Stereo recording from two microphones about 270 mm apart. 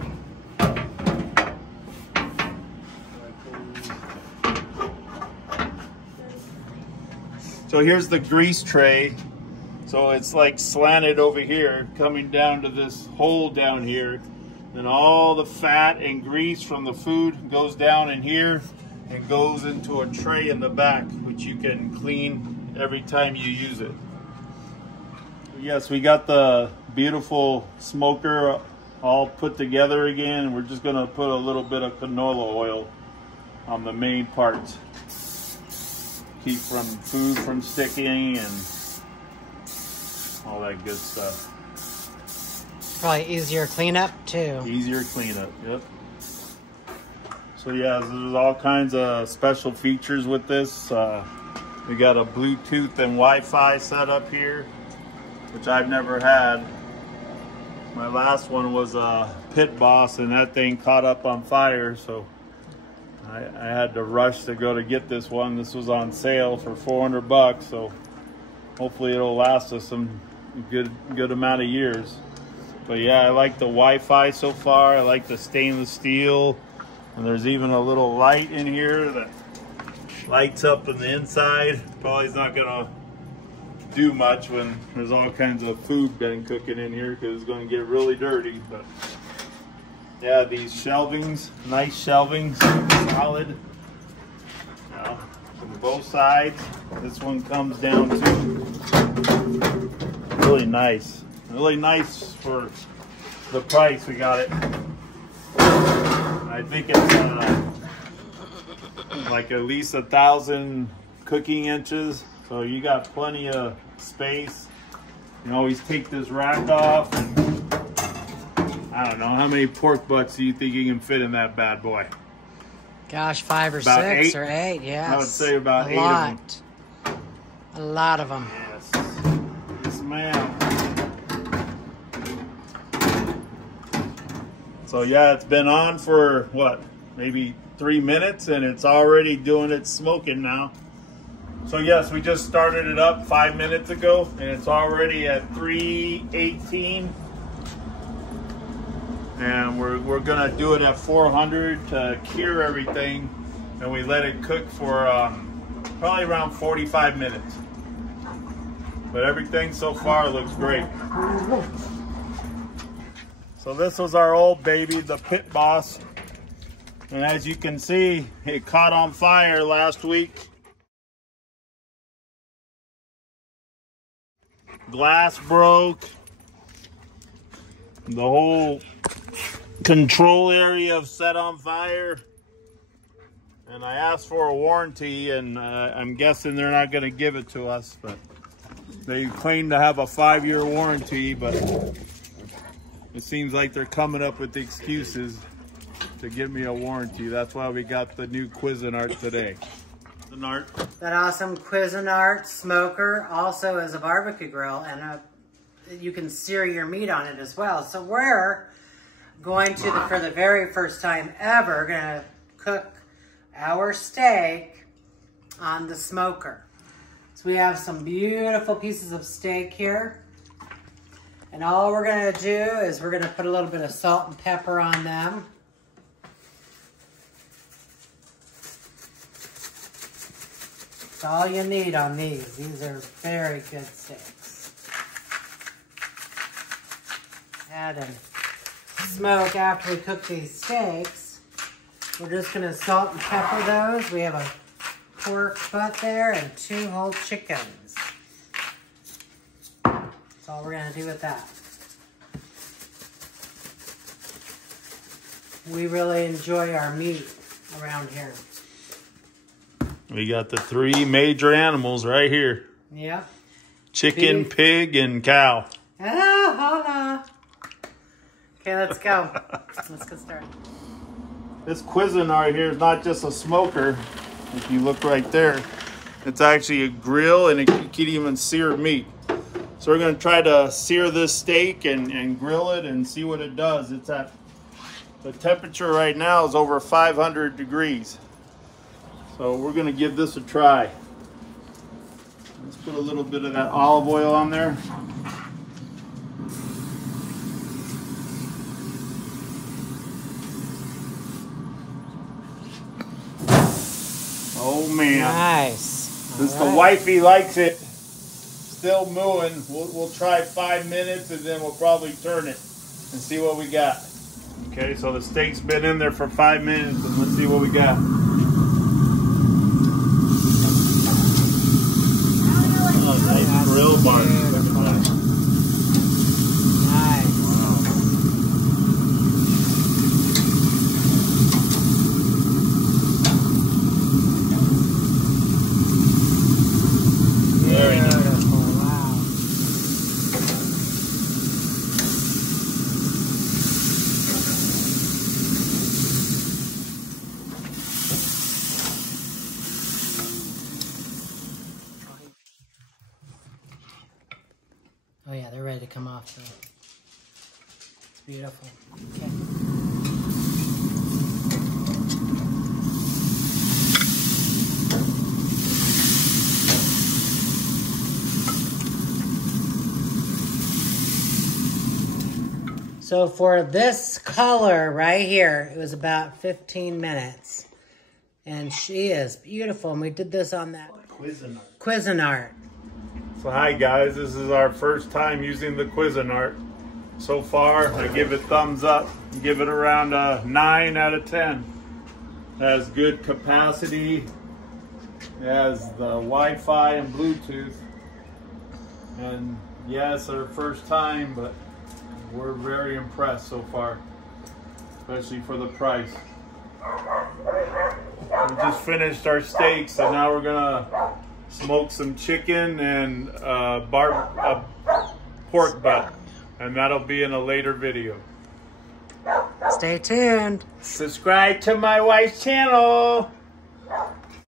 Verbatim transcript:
So here's the grease tray. So it's like slanted over here, coming down to this hole down here. And all the fat and grease from the food goes down in here and goes into a tray in the back, which you can clean every time you use it. Yes, we got the beautiful smoker all put together again. We're just gonna put a little bit of canola oil on the main part. Keep from food from sticking and all that good stuff. Probably easier cleanup too. Easier cleanup, yep. So yeah, there's all kinds of special features with this. Uh, we got a Bluetooth and Wi-Fi setup here, which I've never had. My last one was a Pit Boss and that thing caught up on fire, so I, I had to rush to go to get this one. This was on sale for four hundred bucks, so hopefully it'll last us some good good amount of years. But yeah, I like the Wi-Fi so far. I like the stainless steel, and there's even a little light in here that lights up on the inside. Probably is not gonna do much when there's all kinds of food been cooking in here because it's going to get really dirty. But yeah, these shelvings, nice shelvings, solid. Now, from both sides, this one comes down too. Really nice, really nice for the price we got it. I think it's uh, like at least a thousand cooking inches. So you got plenty of space. You can always take this rack off. And I don't know, how many pork butts do you think you can fit in that bad boy? Gosh, five or about six eight? or eight, yes. I would say about a eight lot. of them. A lot of them. Yes. Yes, ma'am. So yeah, it's been on for what, maybe three minutes and it's already doing its smoking now. So yes, we just started it up five minutes ago and it's already at three eighteen. And we're, we're gonna do it at four hundred to cure everything. And we let it cook for um, probably around forty-five minutes. But everything so far looks great. So this was our old baby, the Pit Boss. And as you can see, it caught on fire last week. Glass broke. The whole control area set on fire. And I asked for a warranty, and uh, I'm guessing they're not going to give it to us. But they claim to have a five-year warranty, but it seems like they're coming up with the excuses to give me a warranty. That's why we got the new Cuisinart today. Cuisinart. That awesome Cuisinart smoker also is a barbecue grill, and a, you can sear your meat on it as well. So we're going to, the, for the very first time ever, going to cook our steak on the smoker. So we have some beautiful pieces of steak here. And all we're gonna do is we're gonna put a little bit of salt and pepper on them. That's all you need on these. These are very good sticks. Add and smoke after we cook these steaks. We're just going to salt and pepper those. We have a pork butt there and two whole chickens. That's all we're going to do with that. We really enjoy our meat around here. We got the three major animals right here. Yep. Chicken, Beef. Pig, and cow. Ah, holla. Okay, let's go. Let's get started. This Cuisinart here is not just a smoker. If you look right there, it's actually a grill, and it can even sear meat. So we're going to try to sear this steak and, and grill it and see what it does. It's at the temperature right now is over five hundred degrees. So we're going to give this a try. Let's put a little bit of that olive oil on there. Oh man. Nice. Since right. the wifey likes it still mooing, we'll, we'll try five minutes and then we'll probably turn it and see what we got. Okay, so the steak's been in there for five minutes and let's see what we got. Oh, nice grill bun. Nice. Very nice. Beautiful, wow. Oh yeah, they're ready to come off though. It's beautiful. Okay. So for this color right here, it was about fifteen minutes. And she is beautiful. And we did this on that Cuisinart. Cuisinart. So hi guys, this is our first time using the Cuisinart. So far, I give it thumbs up. Give it around a nine out of ten. It has good capacity. It has the Wi-Fi and Bluetooth. And yes, our first time, but we're very impressed so far, especially for the price. We just finished our steaks, and now we're gonna smoke some chicken and uh, bar uh, pork butt, and that'll be in a later video. Stay tuned. Subscribe to my wife's channel.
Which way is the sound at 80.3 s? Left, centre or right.
Left.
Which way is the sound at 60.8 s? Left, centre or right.
Centre.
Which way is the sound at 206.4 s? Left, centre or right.
Centre.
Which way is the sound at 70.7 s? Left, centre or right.
Centre.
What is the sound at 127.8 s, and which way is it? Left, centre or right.
Speech, centre.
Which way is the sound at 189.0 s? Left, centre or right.
Centre.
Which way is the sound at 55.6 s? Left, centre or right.
Centre.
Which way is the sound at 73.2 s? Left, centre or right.
Left.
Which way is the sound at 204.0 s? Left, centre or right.
Centre.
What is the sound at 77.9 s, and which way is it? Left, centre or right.
Speech, centre.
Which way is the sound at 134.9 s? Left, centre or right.
Left.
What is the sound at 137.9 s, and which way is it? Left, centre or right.
Speech, left.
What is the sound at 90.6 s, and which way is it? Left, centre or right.
Speech, centre.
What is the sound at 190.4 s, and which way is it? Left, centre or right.
Speech, left.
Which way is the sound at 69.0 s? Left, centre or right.
Centre.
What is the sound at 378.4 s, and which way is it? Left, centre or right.
Speech, centre.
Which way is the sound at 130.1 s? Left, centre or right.
Centre.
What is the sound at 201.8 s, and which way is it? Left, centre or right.
Speech, centre.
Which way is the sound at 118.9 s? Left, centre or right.
Left.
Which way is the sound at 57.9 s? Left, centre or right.
Centre.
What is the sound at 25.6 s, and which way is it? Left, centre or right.
A man's voice, centre.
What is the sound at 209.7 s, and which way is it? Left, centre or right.
Speech, centre.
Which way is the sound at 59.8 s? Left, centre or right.
Left.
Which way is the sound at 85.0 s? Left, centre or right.
Left.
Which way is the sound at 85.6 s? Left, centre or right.
Centre.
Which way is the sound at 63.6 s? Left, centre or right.
Centre.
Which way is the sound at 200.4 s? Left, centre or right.
Centre.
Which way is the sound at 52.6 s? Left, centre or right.
Left.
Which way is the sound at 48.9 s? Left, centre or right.
Centre.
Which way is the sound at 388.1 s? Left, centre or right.
Centre.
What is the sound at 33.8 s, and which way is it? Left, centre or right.
A man's voice, centre.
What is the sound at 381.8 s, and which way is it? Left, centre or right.
Speech, centre.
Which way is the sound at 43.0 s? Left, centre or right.
Centre.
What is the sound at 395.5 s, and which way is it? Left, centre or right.
Speech, right.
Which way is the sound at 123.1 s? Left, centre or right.
Centre.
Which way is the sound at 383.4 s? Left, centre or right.
Centre.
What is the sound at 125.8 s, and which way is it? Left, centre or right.
Speech, centre.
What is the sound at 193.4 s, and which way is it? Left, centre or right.
Speech, left.